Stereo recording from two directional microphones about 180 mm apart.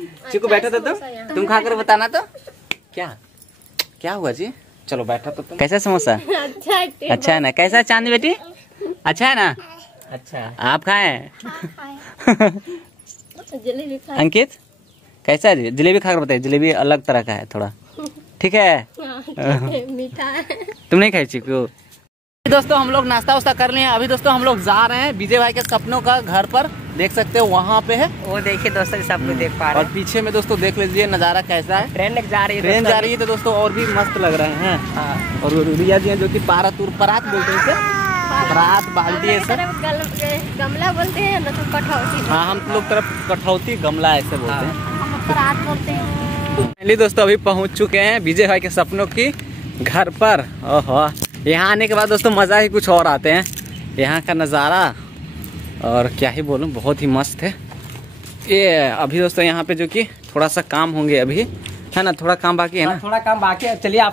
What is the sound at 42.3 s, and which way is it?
Speech, 10° right (ahead or behind).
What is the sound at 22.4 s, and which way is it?
Speech, 10° right (ahead or behind).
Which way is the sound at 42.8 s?
10° right (ahead or behind).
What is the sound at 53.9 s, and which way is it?
Speech, 5° right (ahead or behind).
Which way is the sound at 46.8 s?
Centre (ahead or behind).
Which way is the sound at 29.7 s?
15° right (ahead or behind).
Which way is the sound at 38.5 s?
15° right (ahead or behind).